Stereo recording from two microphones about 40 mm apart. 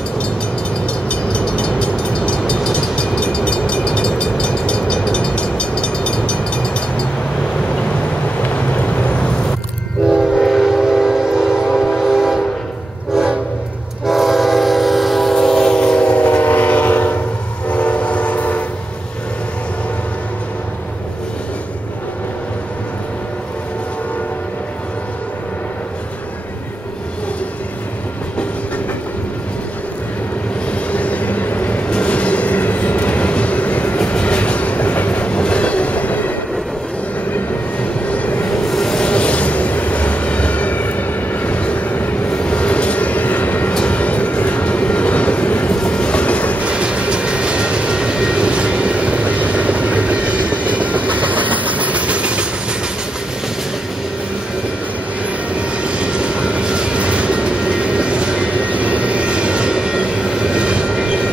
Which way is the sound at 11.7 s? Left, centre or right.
Centre.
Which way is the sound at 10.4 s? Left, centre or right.
Centre.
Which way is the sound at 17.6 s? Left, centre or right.
Left.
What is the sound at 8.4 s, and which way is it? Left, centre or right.
Vehicle, left.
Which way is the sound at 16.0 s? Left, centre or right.
Left.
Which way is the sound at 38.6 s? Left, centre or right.
Centre.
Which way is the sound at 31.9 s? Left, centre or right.
Left.